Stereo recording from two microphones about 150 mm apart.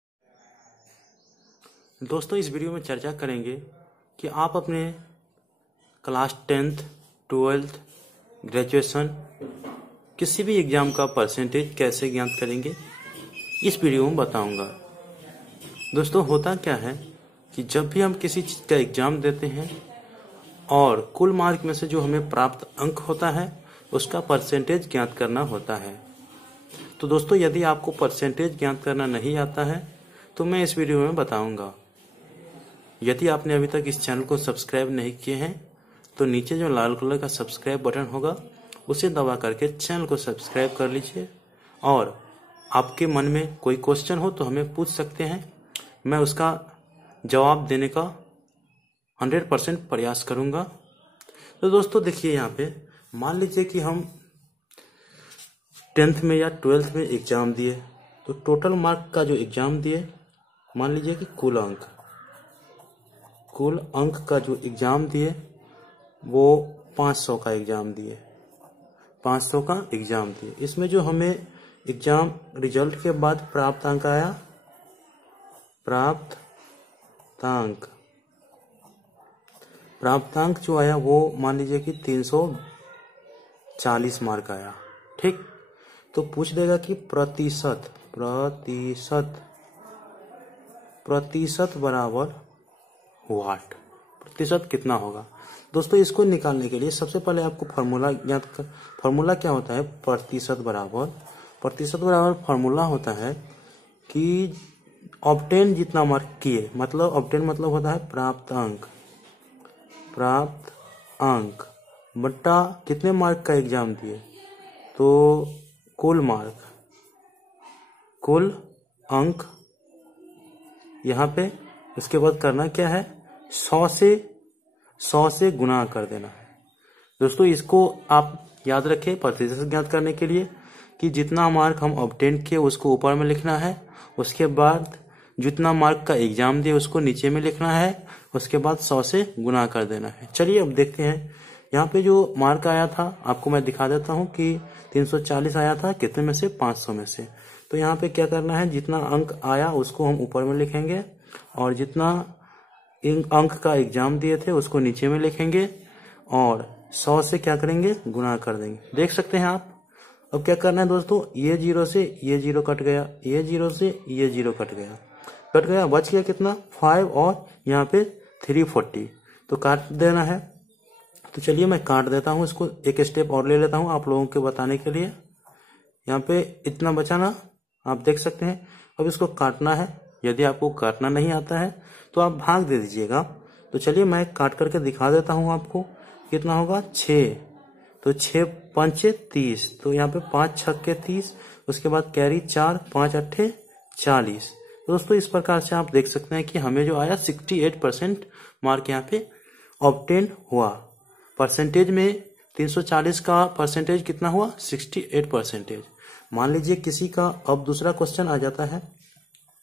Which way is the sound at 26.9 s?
Centre (ahead or behind).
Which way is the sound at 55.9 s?
15° left (ahead or behind).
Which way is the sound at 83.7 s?
20° left (ahead or behind).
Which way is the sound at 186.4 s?
15° left (ahead or behind).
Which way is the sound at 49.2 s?
Centre (ahead or behind).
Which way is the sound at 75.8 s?
25° left (ahead or behind).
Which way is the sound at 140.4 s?
15° left (ahead or behind).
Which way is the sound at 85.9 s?
25° left (ahead or behind).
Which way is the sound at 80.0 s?
20° left (ahead or behind).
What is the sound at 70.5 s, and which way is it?
Speech, 30° left (ahead or behind).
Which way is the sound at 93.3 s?
10° left (ahead or behind).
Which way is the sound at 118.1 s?
15° left (ahead or behind).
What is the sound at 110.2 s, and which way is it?
Speech, 20° left (ahead or behind).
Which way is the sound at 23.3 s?
Centre (ahead or behind).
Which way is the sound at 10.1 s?
Centre (ahead or behind).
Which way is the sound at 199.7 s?
15° left (ahead or behind).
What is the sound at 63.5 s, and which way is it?
Speech, 25° left (ahead or behind).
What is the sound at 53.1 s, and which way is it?
Speech, 25° left (ahead or behind).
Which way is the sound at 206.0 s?
20° left (ahead or behind).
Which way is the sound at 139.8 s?
Centre (ahead or behind).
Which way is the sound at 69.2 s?
15° left (ahead or behind).